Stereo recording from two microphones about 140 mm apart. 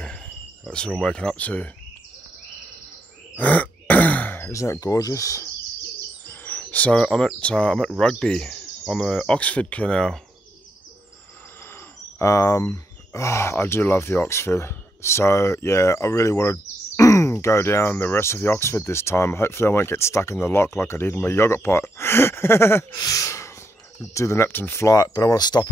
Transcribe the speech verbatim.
That's what I'm waking up to. Isn't that gorgeous? So I'm at uh, I'm at Rugby on the Oxford Canal. Um, oh, I do love the Oxford. So yeah, I really want to go down the rest of the Oxford this time. Hopefully I won't get stuck in the lock like I did in my yogurt pot. Do the Neptune flight, but I want to stop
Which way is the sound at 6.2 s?
15° left (ahead or behind).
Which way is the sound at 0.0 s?
5° left (ahead or behind).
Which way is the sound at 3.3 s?
10° left (ahead or behind).